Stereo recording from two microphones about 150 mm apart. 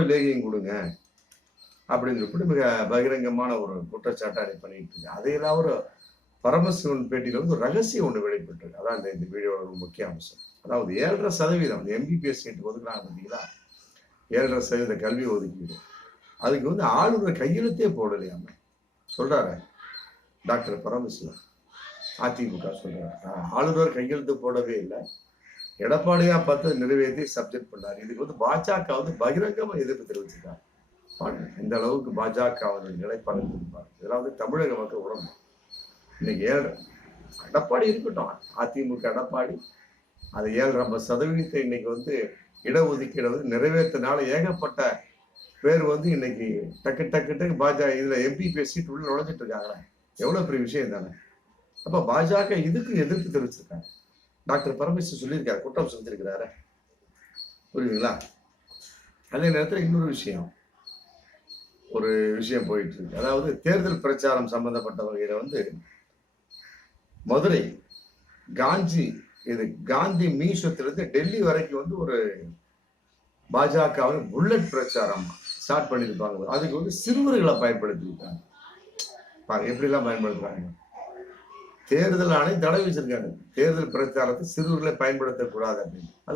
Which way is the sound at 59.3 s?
10° right (ahead or behind).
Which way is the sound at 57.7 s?
10° right (ahead or behind).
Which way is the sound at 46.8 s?
10° right (ahead or behind).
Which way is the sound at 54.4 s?
10° right (ahead or behind).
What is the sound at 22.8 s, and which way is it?
Speech, 20° right (ahead or behind).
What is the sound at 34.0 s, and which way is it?
Speech, 10° right (ahead or behind).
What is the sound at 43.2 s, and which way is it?
A man's voice, 10° right (ahead or behind).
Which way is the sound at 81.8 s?
10° right (ahead or behind).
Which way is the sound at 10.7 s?
10° right (ahead or behind).